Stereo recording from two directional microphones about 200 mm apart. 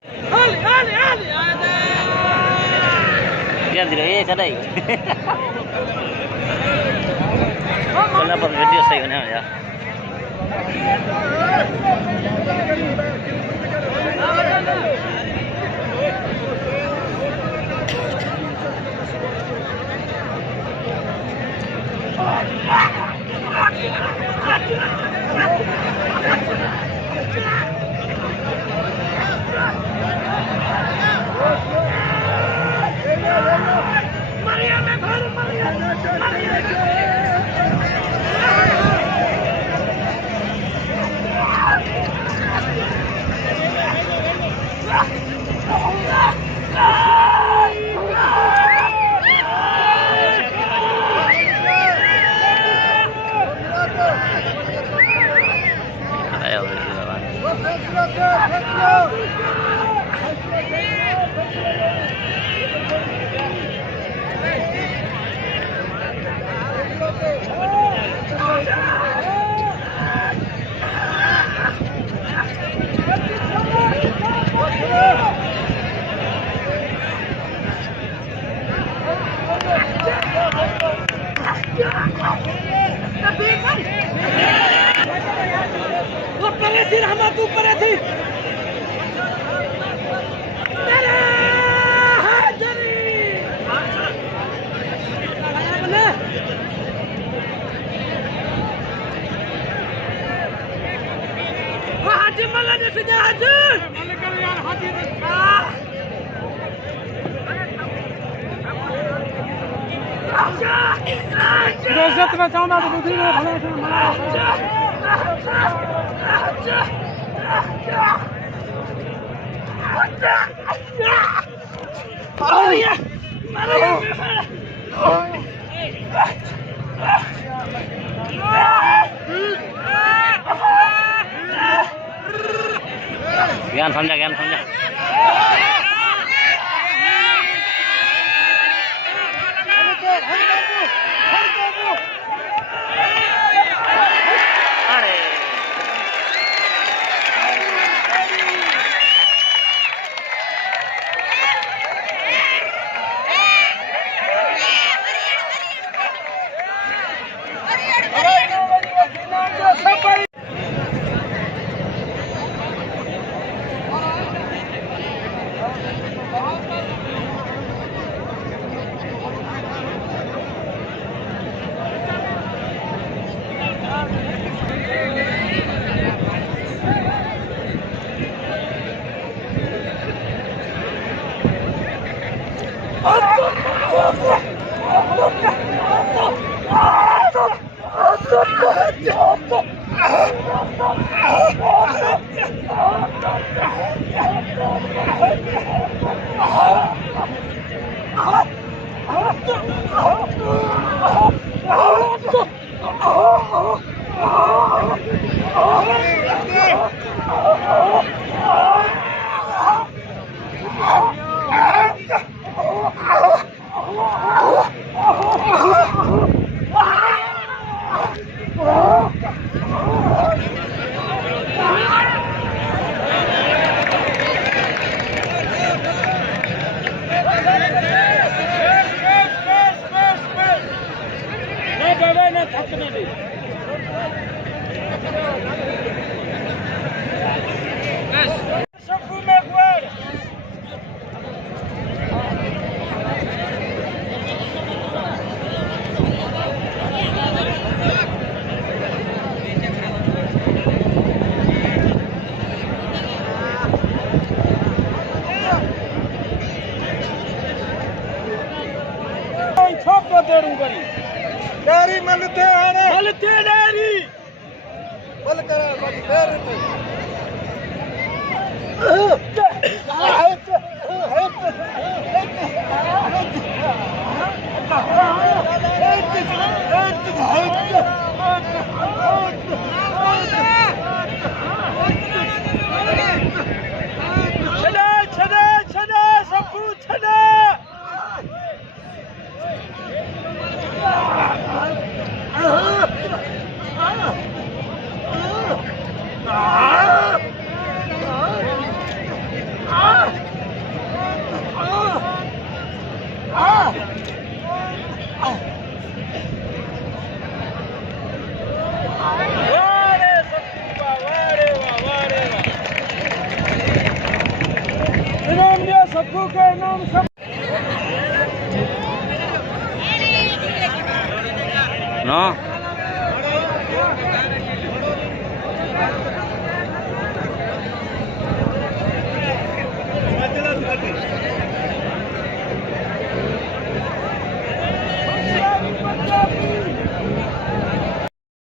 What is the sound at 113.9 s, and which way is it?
Speech, 15° right (ahead or behind).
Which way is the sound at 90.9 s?
20° right (ahead or behind).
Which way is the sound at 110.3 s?
15° right (ahead or behind).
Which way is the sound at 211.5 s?
15° right (ahead or behind).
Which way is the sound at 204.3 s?
10° right (ahead or behind).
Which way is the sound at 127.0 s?
25° right (ahead or behind).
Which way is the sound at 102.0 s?
15° right (ahead or behind).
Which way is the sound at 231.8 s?
30° left (ahead or behind).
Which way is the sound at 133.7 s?
5° right (ahead or behind).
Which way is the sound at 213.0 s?
10° right (ahead or behind).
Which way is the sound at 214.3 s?
15° right (ahead or behind).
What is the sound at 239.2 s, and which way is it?
Vehicle, 35° left (ahead or behind).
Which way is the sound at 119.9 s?
20° right (ahead or behind).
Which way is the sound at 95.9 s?
20° right (ahead or behind).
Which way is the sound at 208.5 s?
20° right (ahead or behind).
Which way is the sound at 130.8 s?
25° right (ahead or behind).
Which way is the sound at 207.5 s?
10° right (ahead or behind).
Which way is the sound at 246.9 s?
30° right (ahead or behind).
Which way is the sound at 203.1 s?
15° right (ahead or behind).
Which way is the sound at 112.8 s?
15° right (ahead or behind).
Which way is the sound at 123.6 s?
10° right (ahead or behind).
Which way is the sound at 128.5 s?
20° right (ahead or behind).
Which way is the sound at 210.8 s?
20° right (ahead or behind).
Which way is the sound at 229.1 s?
20° left (ahead or behind).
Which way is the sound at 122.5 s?
25° right (ahead or behind).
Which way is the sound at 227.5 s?
55° right (ahead or behind).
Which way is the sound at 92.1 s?
20° right (ahead or behind).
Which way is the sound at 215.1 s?
20° right (ahead or behind).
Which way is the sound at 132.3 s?
25° right (ahead or behind).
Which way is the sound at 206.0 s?
35° left (ahead or behind).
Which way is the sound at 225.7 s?
60° right (ahead or behind).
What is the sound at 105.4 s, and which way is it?
Vehicle, 15° right (ahead or behind).